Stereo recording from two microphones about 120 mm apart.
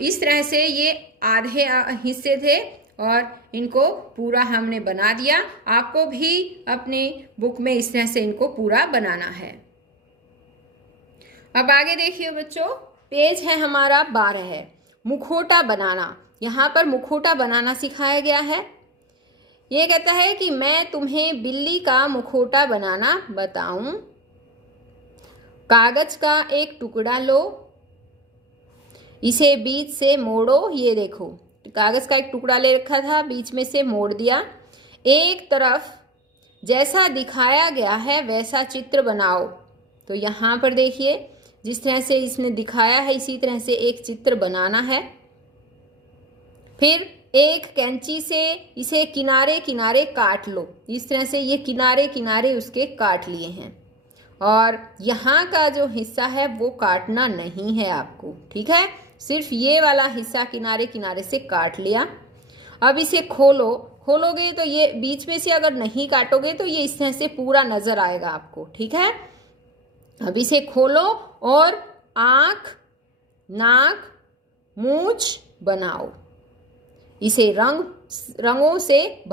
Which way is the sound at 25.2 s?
40° right (ahead or behind).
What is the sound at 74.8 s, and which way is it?
A woman's voice, 30° right (ahead or behind).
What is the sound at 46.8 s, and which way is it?
A woman's voice, 40° right (ahead or behind).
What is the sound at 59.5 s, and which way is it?
A woman's voice, 35° right (ahead or behind).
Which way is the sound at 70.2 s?
40° right (ahead or behind).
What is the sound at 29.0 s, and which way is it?
A woman's voice, 40° right (ahead or behind).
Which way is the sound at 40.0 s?
40° right (ahead or behind).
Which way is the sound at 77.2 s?
40° right (ahead or behind).